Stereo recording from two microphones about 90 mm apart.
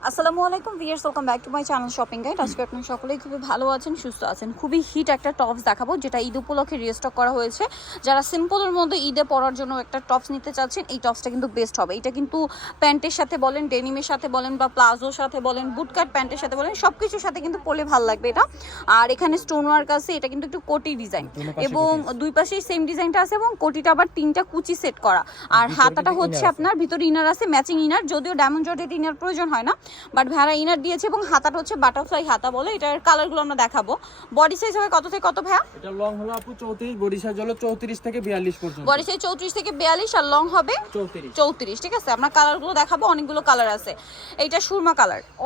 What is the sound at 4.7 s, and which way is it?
A woman's voice, 70° left (ahead or behind).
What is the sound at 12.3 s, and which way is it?
A woman's voice, 60° left (ahead or behind).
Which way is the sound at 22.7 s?
50° left (ahead or behind).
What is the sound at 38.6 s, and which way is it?
A woman's voice, 65° left (ahead or behind).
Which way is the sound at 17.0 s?
45° left (ahead or behind).